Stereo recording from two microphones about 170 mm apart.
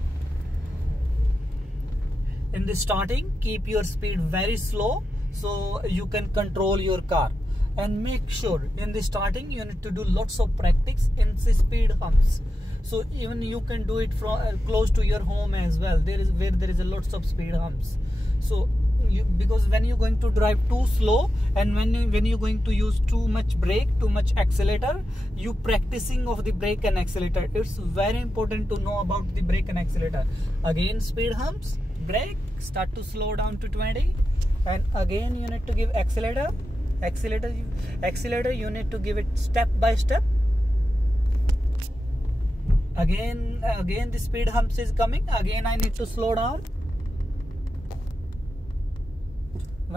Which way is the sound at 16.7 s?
15° right (ahead or behind).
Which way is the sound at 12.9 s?
25° right (ahead or behind).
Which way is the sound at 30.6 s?
25° right (ahead or behind).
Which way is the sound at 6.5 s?
25° right (ahead or behind).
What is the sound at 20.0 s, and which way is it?
Speech, 15° right (ahead or behind).